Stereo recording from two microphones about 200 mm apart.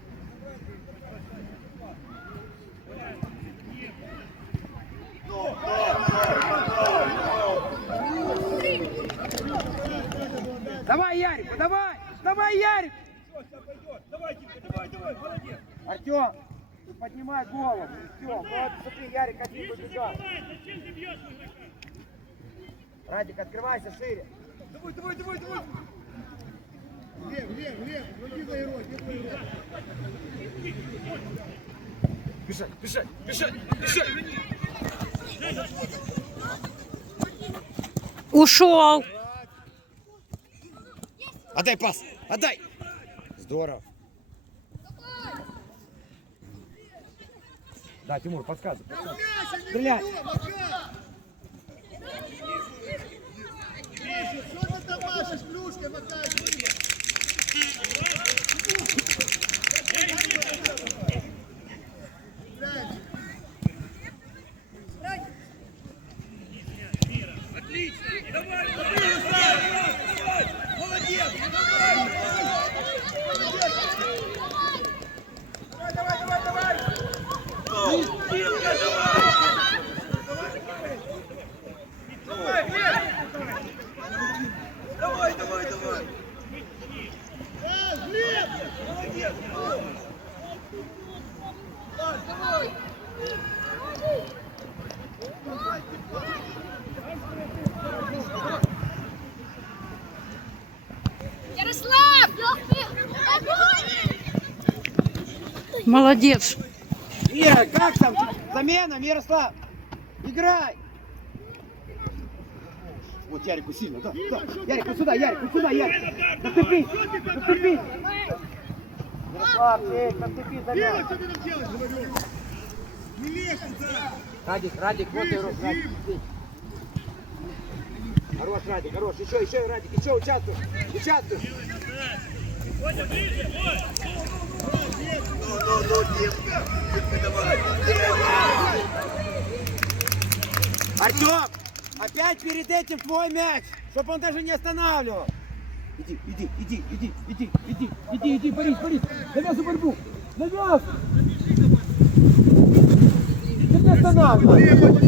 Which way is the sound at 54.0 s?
25° left (ahead or behind).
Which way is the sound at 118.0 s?
55° right (ahead or behind).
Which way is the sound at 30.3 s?
60° left (ahead or behind).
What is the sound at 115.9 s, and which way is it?
Speech, 40° left (ahead or behind).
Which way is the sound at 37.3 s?
60° left (ahead or behind).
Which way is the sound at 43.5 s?
50° left (ahead or behind).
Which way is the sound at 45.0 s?
20° left (ahead or behind).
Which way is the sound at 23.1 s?
35° left (ahead or behind).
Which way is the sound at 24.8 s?
20° left (ahead or behind).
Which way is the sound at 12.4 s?
70° left (ahead or behind).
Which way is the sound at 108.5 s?
35° right (ahead or behind).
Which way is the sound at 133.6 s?
30° right (ahead or behind).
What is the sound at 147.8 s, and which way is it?
Speech, 30° right (ahead or behind).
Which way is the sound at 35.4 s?
45° left (ahead or behind).